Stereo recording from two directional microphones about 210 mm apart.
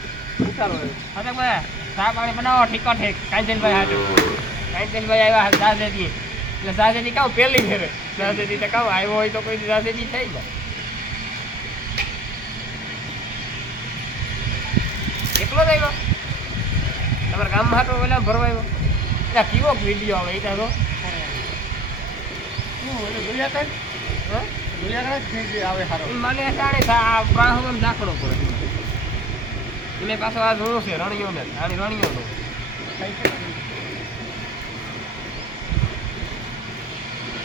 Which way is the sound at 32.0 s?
55° right (ahead or behind).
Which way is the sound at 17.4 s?
5° left (ahead or behind).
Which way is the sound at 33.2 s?
50° right (ahead or behind).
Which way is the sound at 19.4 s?
5° left (ahead or behind).